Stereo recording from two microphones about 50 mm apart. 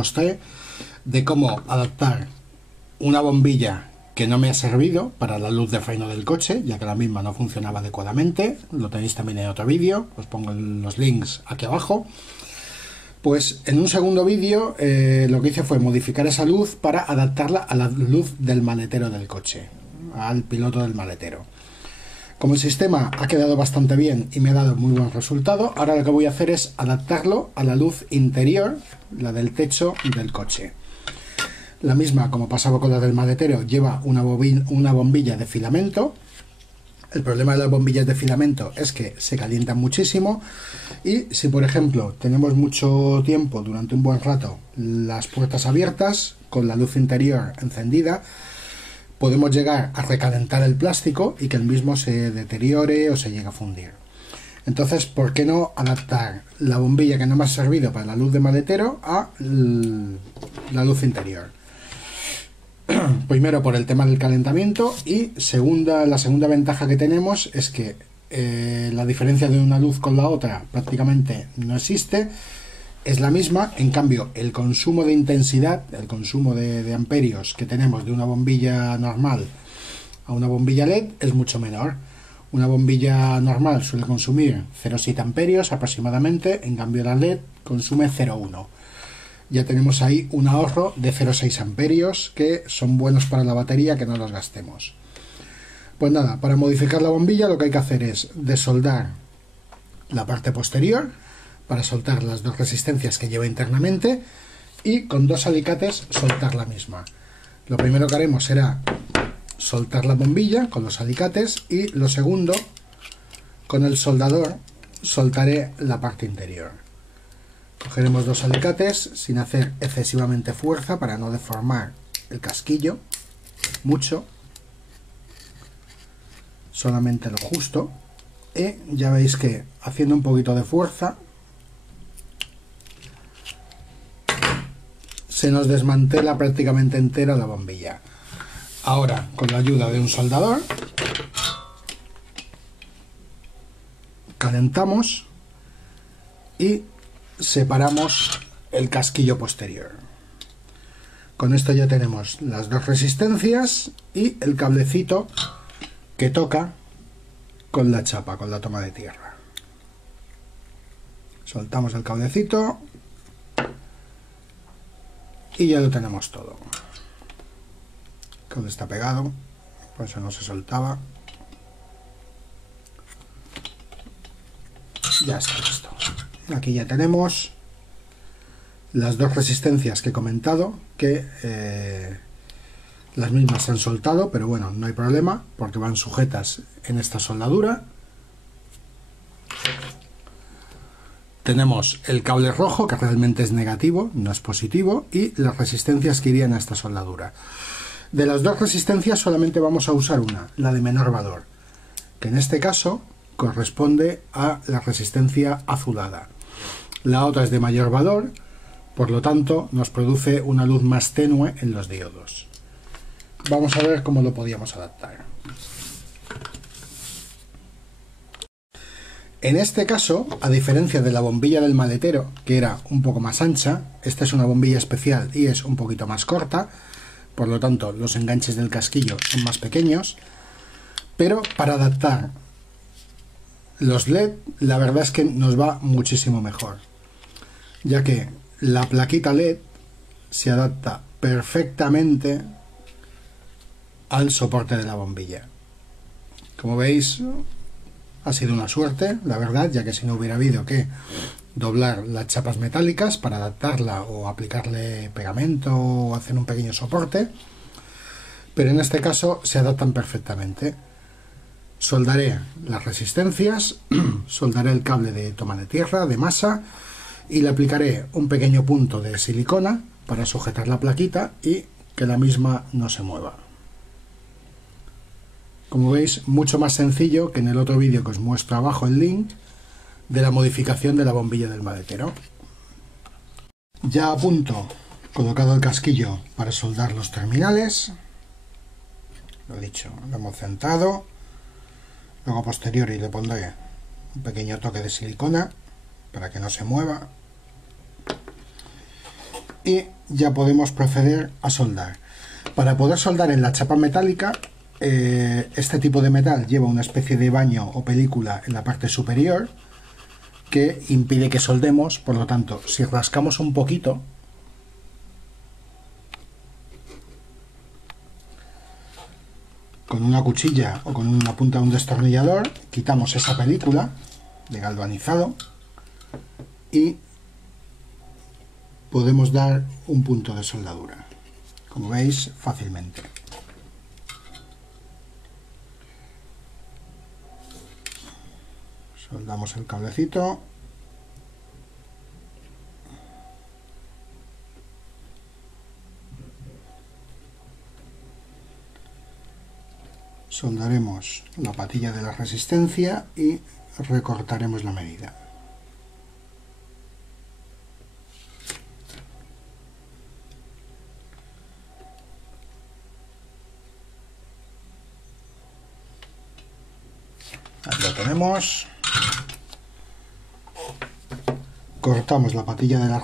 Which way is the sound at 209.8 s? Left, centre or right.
Right.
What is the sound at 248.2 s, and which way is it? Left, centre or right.
Speech, right.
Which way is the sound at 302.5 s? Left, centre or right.
Right.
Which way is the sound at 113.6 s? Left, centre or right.
Right.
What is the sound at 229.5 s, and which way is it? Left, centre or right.
Speech, right.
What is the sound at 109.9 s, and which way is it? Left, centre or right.
Speech, right.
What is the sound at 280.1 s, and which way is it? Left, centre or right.
Speech, right.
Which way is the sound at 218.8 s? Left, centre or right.
Right.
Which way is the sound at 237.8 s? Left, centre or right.
Right.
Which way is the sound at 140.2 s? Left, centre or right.
Centre.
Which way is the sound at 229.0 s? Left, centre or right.
Centre.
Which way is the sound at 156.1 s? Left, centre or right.
Right.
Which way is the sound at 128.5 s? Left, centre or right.
Right.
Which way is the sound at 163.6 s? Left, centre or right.
Centre.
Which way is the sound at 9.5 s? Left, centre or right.
Right.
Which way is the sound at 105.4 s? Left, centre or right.
Centre.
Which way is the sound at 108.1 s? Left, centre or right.
Right.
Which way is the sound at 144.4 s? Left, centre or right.
Right.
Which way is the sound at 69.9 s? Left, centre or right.
Right.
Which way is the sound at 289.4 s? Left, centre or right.
Right.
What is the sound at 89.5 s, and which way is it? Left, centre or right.
Speech, right.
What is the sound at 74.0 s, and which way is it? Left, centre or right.
Speech, right.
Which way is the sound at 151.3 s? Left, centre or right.
Right.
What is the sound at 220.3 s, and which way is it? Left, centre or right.
Speech, right.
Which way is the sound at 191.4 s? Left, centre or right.
Right.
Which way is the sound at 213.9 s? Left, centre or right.
Right.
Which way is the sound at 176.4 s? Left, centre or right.
Right.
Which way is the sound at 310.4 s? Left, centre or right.
Right.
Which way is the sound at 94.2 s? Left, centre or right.
Right.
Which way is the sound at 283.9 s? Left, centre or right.
Centre.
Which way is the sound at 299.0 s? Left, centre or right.
Centre.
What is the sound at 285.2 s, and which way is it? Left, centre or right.
Speech, centre.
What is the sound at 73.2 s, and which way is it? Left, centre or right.
Speech, centre.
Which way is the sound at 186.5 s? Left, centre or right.
Right.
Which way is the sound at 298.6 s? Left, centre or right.
Centre.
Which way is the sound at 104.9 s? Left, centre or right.
Centre.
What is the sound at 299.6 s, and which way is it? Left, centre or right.
Speech, right.